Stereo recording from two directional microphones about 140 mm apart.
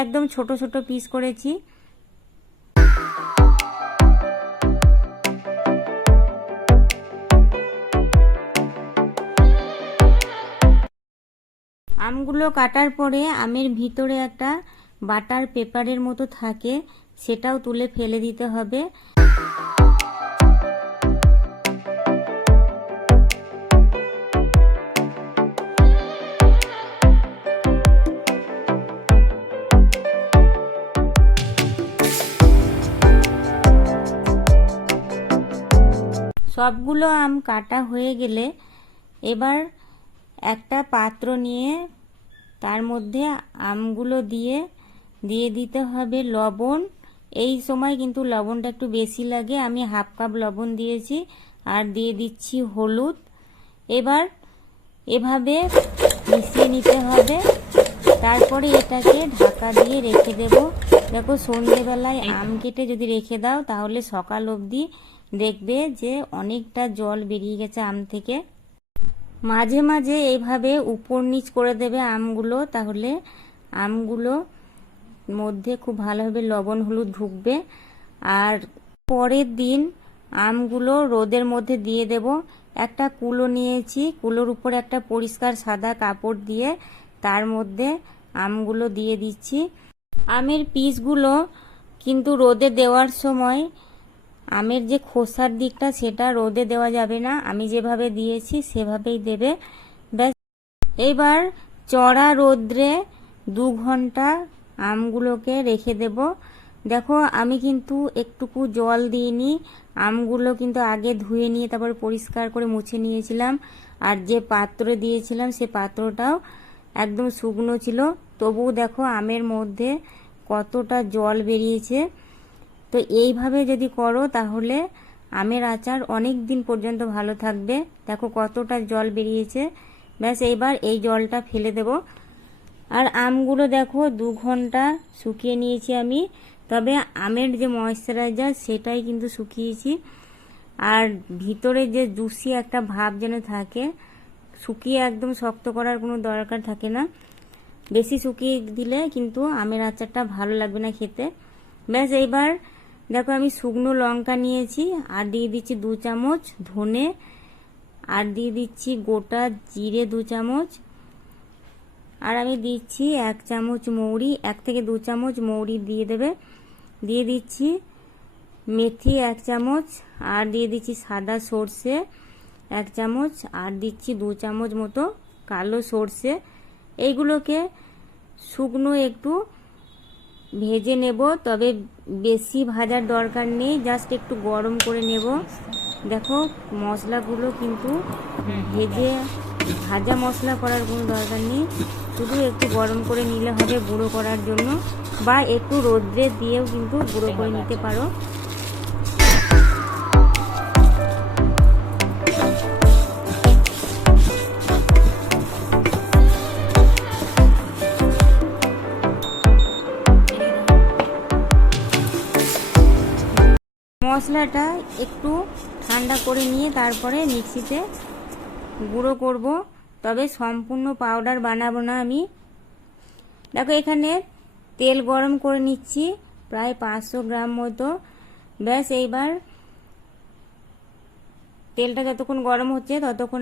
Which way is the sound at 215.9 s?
35° left (ahead or behind).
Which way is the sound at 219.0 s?
20° left (ahead or behind).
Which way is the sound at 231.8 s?
25° left (ahead or behind).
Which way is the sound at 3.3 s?
Centre (ahead or behind).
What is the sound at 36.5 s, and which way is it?
A woman's voice, 35° left (ahead or behind).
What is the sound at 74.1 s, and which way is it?
A woman's voice, 25° left (ahead or behind).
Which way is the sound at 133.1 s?
10° left (ahead or behind).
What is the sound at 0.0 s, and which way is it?
Speech, 20° left (ahead or behind).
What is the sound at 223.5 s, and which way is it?
A woman's voice, 20° left (ahead or behind).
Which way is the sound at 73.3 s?
25° left (ahead or behind).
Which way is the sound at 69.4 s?
25° left (ahead or behind).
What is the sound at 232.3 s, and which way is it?
A woman's voice, 15° left (ahead or behind).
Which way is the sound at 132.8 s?
30° left (ahead or behind).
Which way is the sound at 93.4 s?
30° left (ahead or behind).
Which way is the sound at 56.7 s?
40° left (ahead or behind).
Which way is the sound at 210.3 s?
Centre (ahead or behind).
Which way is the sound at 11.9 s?
25° left (ahead or behind).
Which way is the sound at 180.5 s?
25° left (ahead or behind).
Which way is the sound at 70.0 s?
25° left (ahead or behind).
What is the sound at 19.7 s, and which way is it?
Music, centre (ahead or behind).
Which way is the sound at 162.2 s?
15° left (ahead or behind).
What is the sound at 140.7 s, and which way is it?
A woman's voice, 20° left (ahead or behind).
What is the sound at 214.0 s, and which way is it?
A woman's voice, 15° left (ahead or behind).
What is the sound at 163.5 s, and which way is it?
A woman's voice, 15° left (ahead or behind).